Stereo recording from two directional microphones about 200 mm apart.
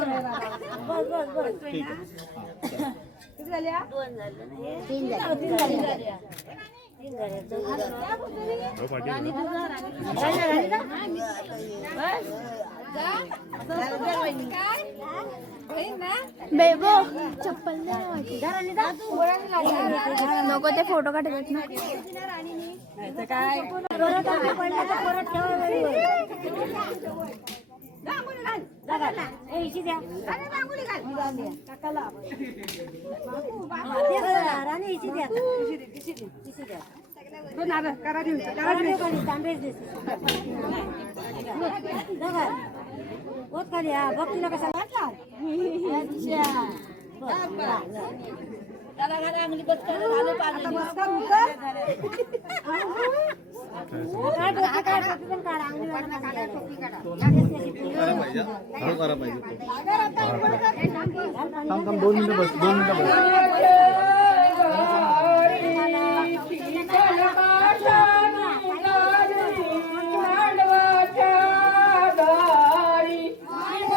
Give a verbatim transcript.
बस बस बस ठीक आहे. किती झाल्या? दोन झाले ना हे. तीन झाले. तीन झाले. तीन झाले. हो पाटी. राणी तुझा राणी राणी ना. बस. जा. जा वहिनी. काय? बहीण ना. बेबो चप्पल दे वाटी. जा राणी जा. ओळख लागला. नको ते फोटो काढतात ना. राणीनी. आता काय? परत आपण पडला तर परत ठेवा घरी. रांगोळी घाल. दादा ए इथे द्या. अरे रांगोळी घाल. काकाला. बाबू बाबा राणी इथे द्या. इथे दे. इथे द्या. तो नारा करा देऊ. करा देऊ. तांबेच दे. दादा ओत खाली आ बघतीला कसा वाटला. अच्छा. त्याला घरा रांगोळी बस कर. झाले पाणी. बस कर उतर. काय काय काय पण काढा. रांगोळी वाटना काढा. टोपी काढा. करा पाहिजे. थांब थांब दोन मिनिटं बस. दोन मिनिटं बस.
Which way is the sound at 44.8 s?
20° right (ahead or behind).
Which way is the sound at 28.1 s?
Centre (ahead or behind).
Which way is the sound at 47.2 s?
45° left (ahead or behind).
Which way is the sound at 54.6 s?
20° left (ahead or behind).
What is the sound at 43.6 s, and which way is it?
Speech, 10° left (ahead or behind).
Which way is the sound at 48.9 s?
35° left (ahead or behind).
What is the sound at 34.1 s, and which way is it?
A woman's voice, 10° left (ahead or behind).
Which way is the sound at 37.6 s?
5° right (ahead or behind).